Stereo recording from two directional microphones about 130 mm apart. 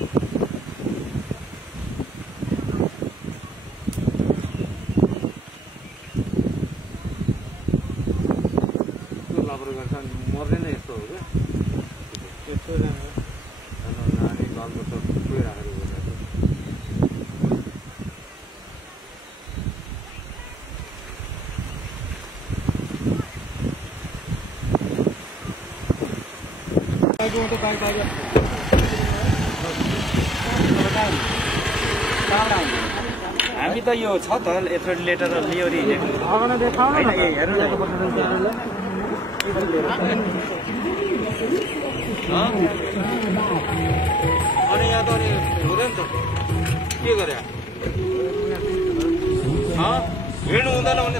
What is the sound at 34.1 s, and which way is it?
Speech, 5° right (ahead or behind).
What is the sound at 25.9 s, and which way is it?
Wind, 35° right (ahead or behind).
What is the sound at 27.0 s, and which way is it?
Wind noise, 35° right (ahead or behind).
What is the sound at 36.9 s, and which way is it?
Speech, 20° right (ahead or behind).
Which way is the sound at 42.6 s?
40° left (ahead or behind).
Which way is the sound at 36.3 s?
30° right (ahead or behind).